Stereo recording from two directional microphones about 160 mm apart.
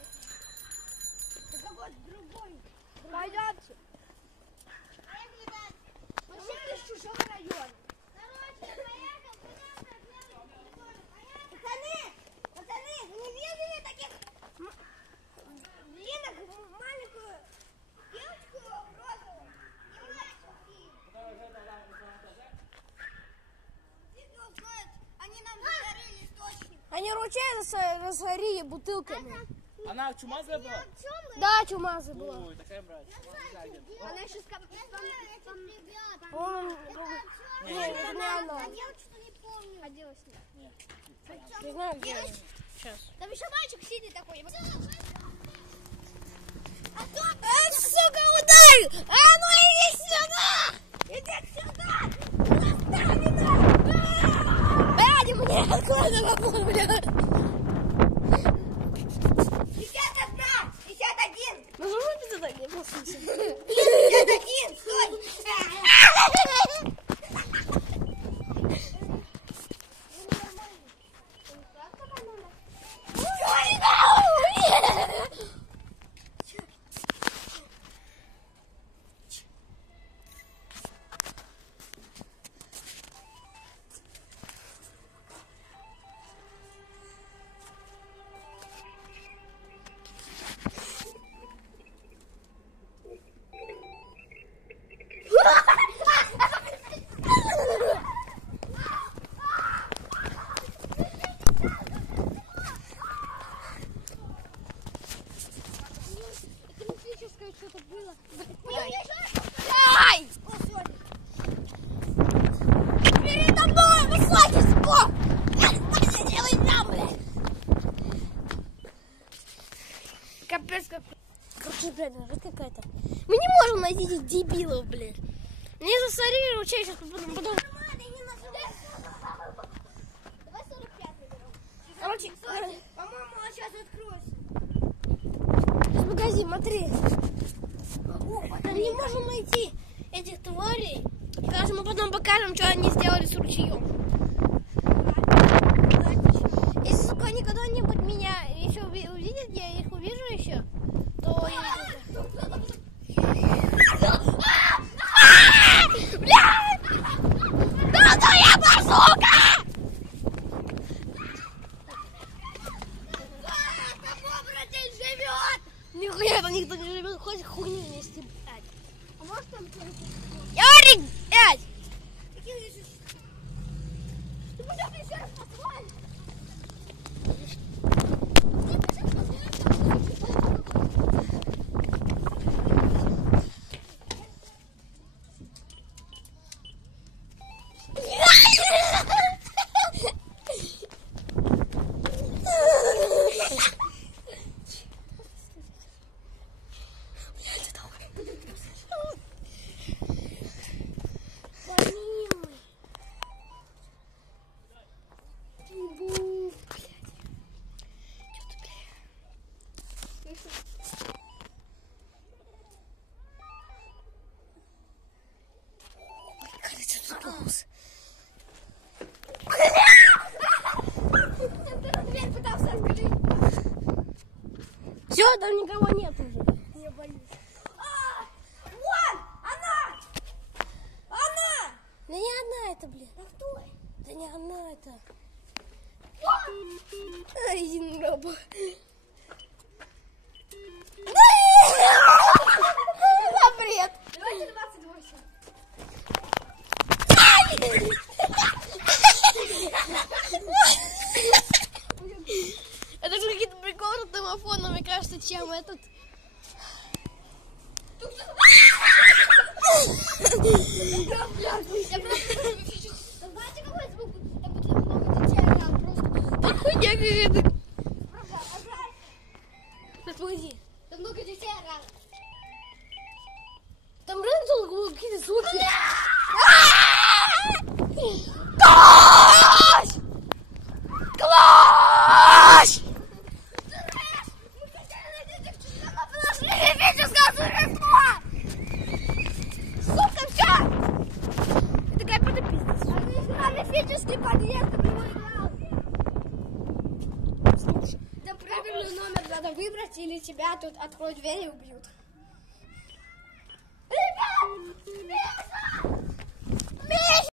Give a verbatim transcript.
Это какой-то другой. Пойдемте. Мы все из чужого района. Короче, поехал, пацаны, пацаны, вы не видели таких длинных, маленькую девочку розовую и мальчики? Кто знает, они нам разорили источник. Они ручей разорили бутылками. Она чумазая была? Да, чумазая была. Ой, такая брать. Она еще сказала, он... Нет, не она. Я что-то не помню. Одела с ней. Не знаю, где она. Сейчас. Там еще мальчик сидит такой. А то... А, сука, ударил! А ну иди сюда! Иди сюда! Застави нас! Блядь, мне откуда попал, блядь! Нажимай пятьдесят один, послушай. пятьдесят один, стой! Что-то было. Ай! Перед тобой высокий спор! Что делай там, блядь? Капец, как... Короче, блядь, жесть какая-то. Мы не можем найти этих дебилов, блядь. Мне засорили ручей, сейчас потом... потом... Короче, по-моему, он сейчас откроется. Сейчас магазин, смотри. Мы не можем найти этих тварей. Короче, мы потом покажем, что они сделали с ручьем. Если, сука, они когда-нибудь меня еще увидят, я их увижу еще, то... Блядь! Да что я базука! Нихуя там никто не живет, хоть хуйню нести. А может там... Ярик, блядь! Ты пойдёшь еще раз посмотри! Все, там никого нет уже. Я боюсь. А, вон! Она! Она! Да не она это, блин. А кто? Да не она это. Ай, раба. Запрет. Давайте двадцать восемь. Это же какие-то приколы с домофоном, мне кажется, чем этот. Знаете, какой звук? Как будто много детей орят просто. Так хуйня какая-то. Посмотри. Там много детей орят. Там реально какие-то звуки. Класс! Класс! Сука, все! Это как будто пиздец. А мы играли в физический подъезд, ты его играл. Слушай, да правильный номер надо выбрать, или тебя тут откроют дверь и убьют. Ребят! Миша! Миша!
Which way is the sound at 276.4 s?
10° right (ahead or behind).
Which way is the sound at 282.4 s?
20° right (ahead or behind).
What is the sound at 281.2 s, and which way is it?
Groan, 10° right (ahead or behind).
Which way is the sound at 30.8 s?
10° left (ahead or behind).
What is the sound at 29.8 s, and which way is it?
Speech, 50° right (ahead or behind).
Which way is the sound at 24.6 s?
40° right (ahead or behind).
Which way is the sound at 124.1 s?
25° right (ahead or behind).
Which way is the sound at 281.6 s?
10° left (ahead or behind).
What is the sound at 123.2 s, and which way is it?
Speech, 10° left (ahead or behind).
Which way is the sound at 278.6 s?
25° right (ahead or behind).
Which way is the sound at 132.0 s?
15° right (ahead or behind).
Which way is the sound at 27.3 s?
15° right (ahead or behind).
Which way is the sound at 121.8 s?
25° right (ahead or behind).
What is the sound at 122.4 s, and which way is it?
Speech, 15° right (ahead or behind).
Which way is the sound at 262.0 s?
Centre (ahead or behind).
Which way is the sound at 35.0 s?
50° right (ahead or behind).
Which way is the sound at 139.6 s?
5° right (ahead or behind).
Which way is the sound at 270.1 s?
30° right (ahead or behind).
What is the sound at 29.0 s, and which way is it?
Speech, 5° right (ahead or behind).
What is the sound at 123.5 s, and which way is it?
Speech, 5° right (ahead or behind).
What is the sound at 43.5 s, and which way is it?
Speech, 45° right (ahead or behind).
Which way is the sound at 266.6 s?
10° right (ahead or behind).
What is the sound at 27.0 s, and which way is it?
Speech, 45° right (ahead or behind).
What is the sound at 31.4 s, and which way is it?
Speech, centre (ahead or behind).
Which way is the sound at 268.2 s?
25° right (ahead or behind).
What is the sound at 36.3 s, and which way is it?
Speech, 10° right (ahead or behind).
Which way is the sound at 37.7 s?
10° right (ahead or behind).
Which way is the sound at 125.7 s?
15° right (ahead or behind).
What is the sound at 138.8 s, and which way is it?
Speech, 20° right (ahead or behind).